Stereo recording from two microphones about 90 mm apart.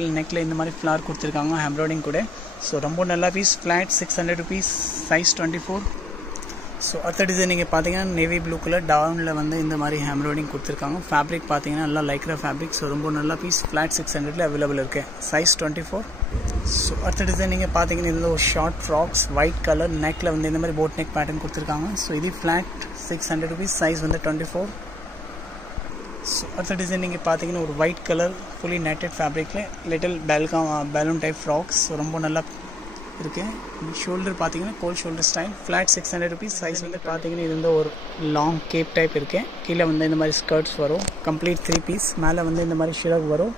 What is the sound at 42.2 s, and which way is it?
Speech, 40° right (ahead or behind).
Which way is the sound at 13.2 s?
25° right (ahead or behind).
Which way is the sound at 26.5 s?
20° right (ahead or behind).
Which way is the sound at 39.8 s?
20° left (ahead or behind).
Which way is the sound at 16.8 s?
35° right (ahead or behind).